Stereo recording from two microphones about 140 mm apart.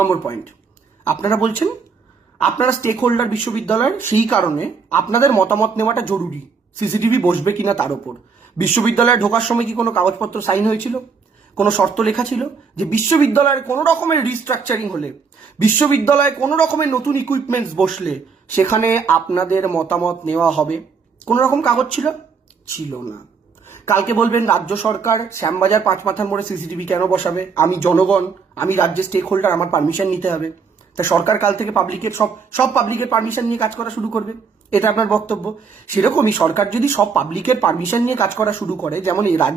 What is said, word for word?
নম্বর point, আপনারা বলছেন আপনারা স্টেক হোল্ডার বিশ্ববিদ্যালয়ের, সেই কারণে আপনাদের মতামত নেওয়াটা জরুরি সিসিটিভি বসবে কিনা তার উপর। বিশ্ববিদ্যালয়ে ঢোকার সময় কি কোনো কাগজপত্র সাইন হয়েছিল? কোনো শর্ত লেখা ছিল যে বিশ্ববিদ্যালয়ের কোনো রকমের রিস্ট্রাকচারিং হলে, বিশ্ববিদ্যালয়ে কোনো রকমের নতুন ইকুইপমেন্টস বসলে সেখানে আপনাদের মতামত নেওয়া হবে? কোনো রকম কাগজ ছিল? ছিল না। কালকে বলবেন রাজ্য সরকার শ্যামবাজার পাঁচ মাথার মোড়ে সিসিটিভি কেন বসাবে? আমি জনগণ, আমি রাজ্যের স্টেক হোল্ডার, আমার পারমিশন নিতে হবে। তা সরকার কাল থেকে পাবলিকের সব সব পাবলিকের পারমিশন নিয়ে কাজ করা শুরু করবে, এটা আপনার বক্তব্য। সেরকমই সরকার যদি সব পাবলিকের পারমিশন নিয়ে কাজ করা শুরু করে, যেমন এই রাজ্য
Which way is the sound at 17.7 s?
Centre (ahead or behind).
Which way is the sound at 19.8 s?
10° left (ahead or behind).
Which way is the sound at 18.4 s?
15° left (ahead or behind).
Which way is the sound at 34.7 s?
15° left (ahead or behind).